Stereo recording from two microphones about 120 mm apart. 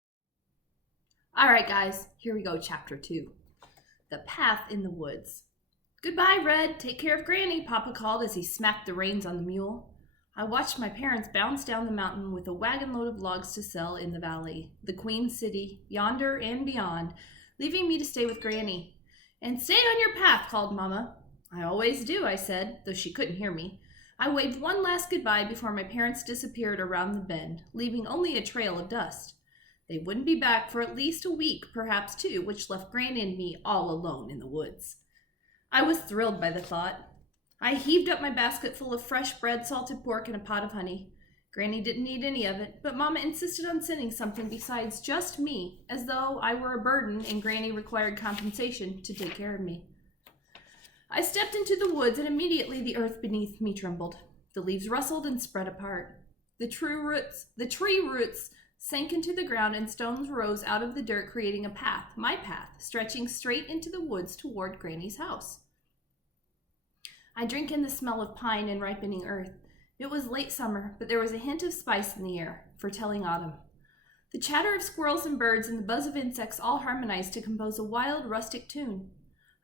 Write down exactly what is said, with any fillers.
All right, guys, here we go, chapter two. The Path in the Woods. Goodbye, Red. Take care of Granny, Papa called as he smacked the reins on the mule. I watched my parents bounce down the mountain with a wagon load of logs to sell in the valley, the Queen City, yonder and beyond, leaving me to stay with Granny. And stay on your path, called Mama. I always do, I said, though she couldn't hear me. I waved one last goodbye before my parents disappeared around the bend, leaving only a trail of dust. They wouldn't be back for at least a week, perhaps two, which left Granny and me all alone in the woods. I was thrilled by the thought. I heaved up my basket full of fresh bread, salted pork, and a pot of honey. Granny didn't need any of it, but Mama insisted on sending something besides just me, as though I were a burden and Granny required compensation to take care of me. I stepped into the woods, and immediately the earth beneath me trembled. The leaves rustled and spread apart. The tree roots, the tree roots sank into the ground, and stones rose out of the dirt, creating a path, my path, stretching straight into the woods toward Granny's house. I drank in the smell of pine and ripening earth. It was late summer, but there was a hint of spice in the air, foretelling autumn. The chatter of squirrels and birds and the buzz of insects all harmonized to compose a wild, rustic tune.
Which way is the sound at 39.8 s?
20° left (ahead or behind).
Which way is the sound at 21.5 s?
20° left (ahead or behind).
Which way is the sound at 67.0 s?
20° left (ahead or behind).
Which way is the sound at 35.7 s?
20° left (ahead or behind).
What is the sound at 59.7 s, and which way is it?
A woman's voice, 20° left (ahead or behind).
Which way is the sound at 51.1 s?
15° left (ahead or behind).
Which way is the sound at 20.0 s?
20° left (ahead or behind).